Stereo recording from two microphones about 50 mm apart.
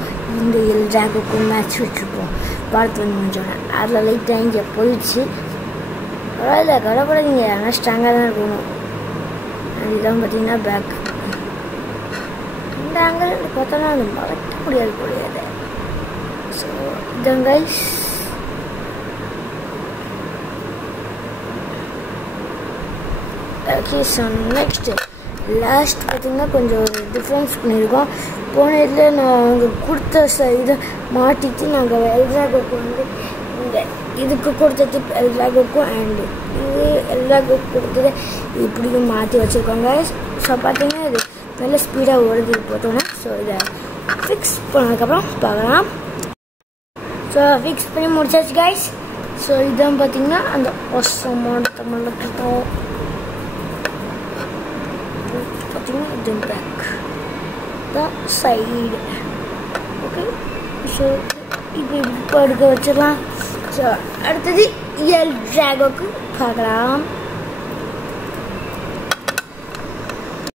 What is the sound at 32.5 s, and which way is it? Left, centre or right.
Speech, right.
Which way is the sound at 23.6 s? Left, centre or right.
Left.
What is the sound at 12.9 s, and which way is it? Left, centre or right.
A woman's voice, left.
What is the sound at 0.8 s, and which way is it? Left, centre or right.
A woman's voice, left.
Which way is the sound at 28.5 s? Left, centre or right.
Left.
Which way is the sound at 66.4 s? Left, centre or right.
Left.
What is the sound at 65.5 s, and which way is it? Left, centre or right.
A woman's voice, left.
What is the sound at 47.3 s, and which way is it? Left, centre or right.
A woman's voice, left.